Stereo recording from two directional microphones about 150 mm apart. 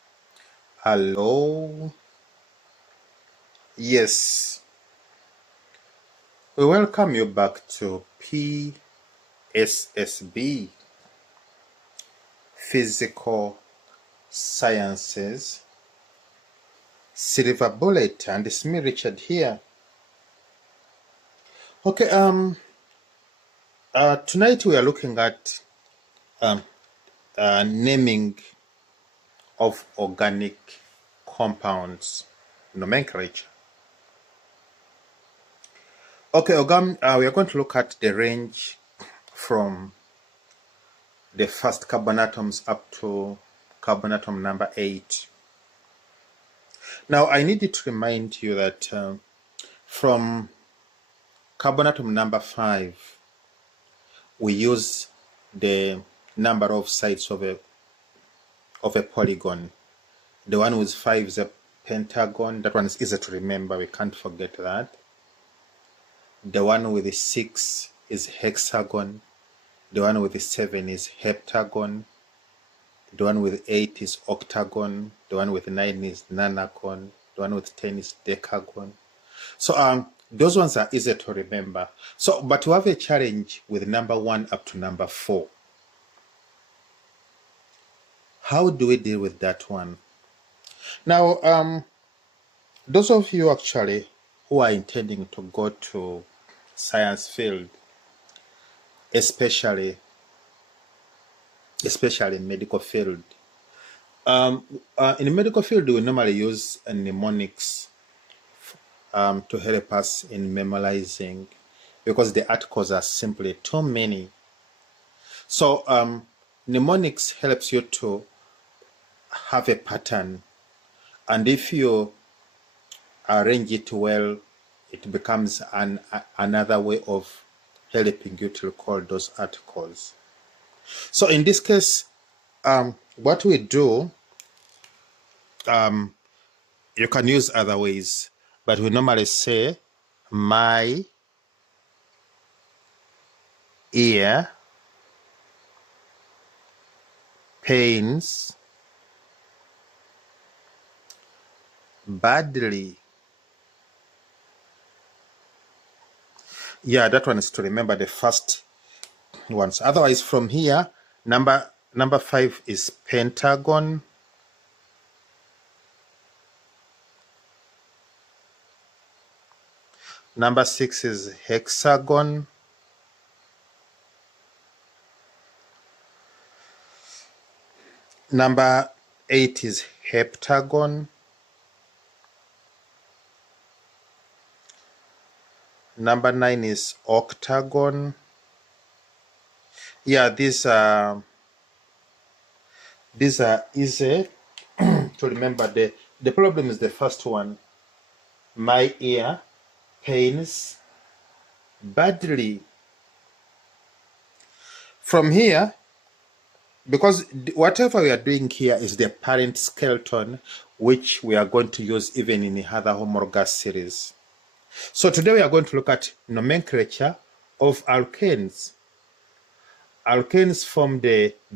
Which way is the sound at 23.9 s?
40° right (ahead or behind).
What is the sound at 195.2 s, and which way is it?
Speech, 90° right.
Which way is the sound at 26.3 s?
45° right (ahead or behind).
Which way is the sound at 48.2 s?
60° right (ahead or behind).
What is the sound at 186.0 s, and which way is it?
Speech, centre (ahead or behind).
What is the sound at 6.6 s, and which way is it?
Speech, 5° right (ahead or behind).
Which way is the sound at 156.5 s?
10° right (ahead or behind).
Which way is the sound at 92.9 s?
35° right (ahead or behind).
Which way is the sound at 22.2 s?
40° right (ahead or behind).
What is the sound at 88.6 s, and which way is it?
Speech, 65° right (ahead or behind).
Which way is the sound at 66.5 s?
45° right (ahead or behind).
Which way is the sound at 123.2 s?
40° right (ahead or behind).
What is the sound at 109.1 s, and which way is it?
Speech, 45° right (ahead or behind).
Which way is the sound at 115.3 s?
45° right (ahead or behind).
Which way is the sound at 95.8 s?
10° right (ahead or behind).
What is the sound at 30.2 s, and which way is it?
Speech, 5° right (ahead or behind).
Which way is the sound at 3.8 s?
20° right (ahead or behind).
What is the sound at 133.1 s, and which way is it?
Speech, 30° right (ahead or behind).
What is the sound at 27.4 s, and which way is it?
Speech, 55° right (ahead or behind).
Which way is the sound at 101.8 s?
40° right (ahead or behind).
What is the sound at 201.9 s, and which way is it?
A man's voice, 60° right (ahead or behind).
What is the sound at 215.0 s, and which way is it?
Speech, 60° right (ahead or behind).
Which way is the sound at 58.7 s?
35° right (ahead or behind).